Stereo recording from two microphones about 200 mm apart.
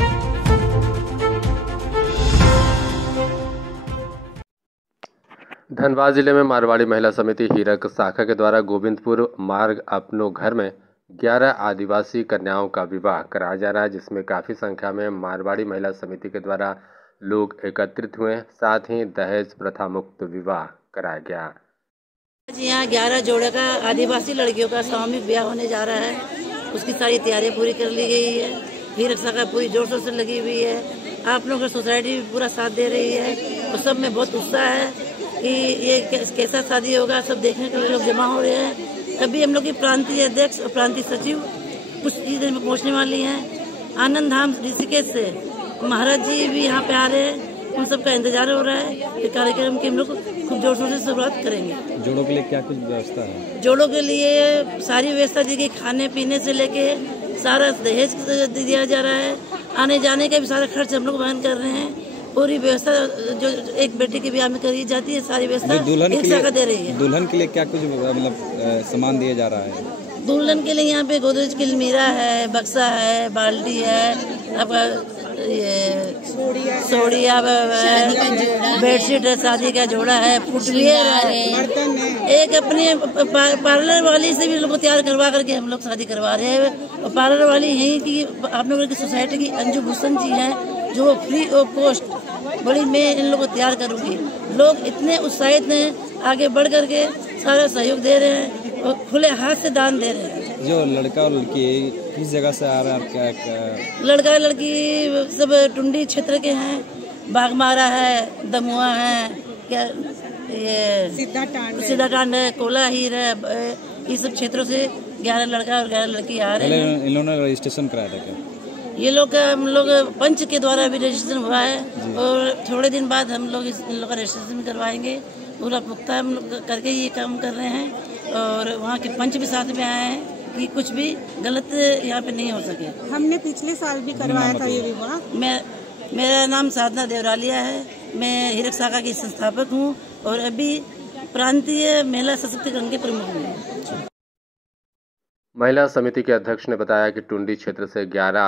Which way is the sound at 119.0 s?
5° right (ahead or behind).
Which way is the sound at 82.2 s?
5° right (ahead or behind).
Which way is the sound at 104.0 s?
5° right (ahead or behind).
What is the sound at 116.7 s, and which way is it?
A man's voice, 50° left (ahead or behind).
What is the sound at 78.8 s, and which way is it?
A man's voice, 5° right (ahead or behind).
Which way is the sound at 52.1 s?
50° left (ahead or behind).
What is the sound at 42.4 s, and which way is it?
A man's voice, 5° right (ahead or behind).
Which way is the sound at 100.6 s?
50° left (ahead or behind).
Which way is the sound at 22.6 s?
5° right (ahead or behind).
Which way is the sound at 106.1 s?
5° right (ahead or behind).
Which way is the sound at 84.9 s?
5° right (ahead or behind).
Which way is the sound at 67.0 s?
55° left (ahead or behind).